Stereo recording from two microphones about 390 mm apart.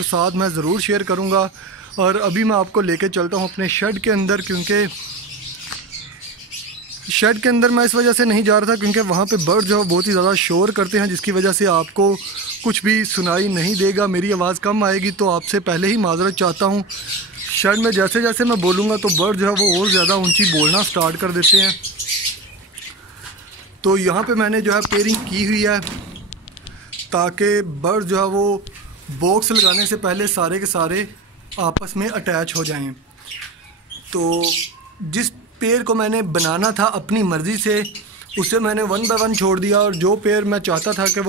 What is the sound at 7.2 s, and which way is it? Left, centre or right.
Speech, right.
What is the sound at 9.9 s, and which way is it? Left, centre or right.
Speech, right.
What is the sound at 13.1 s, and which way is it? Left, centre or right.
Speech, centre.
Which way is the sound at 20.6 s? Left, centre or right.
Centre.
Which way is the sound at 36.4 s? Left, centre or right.
Centre.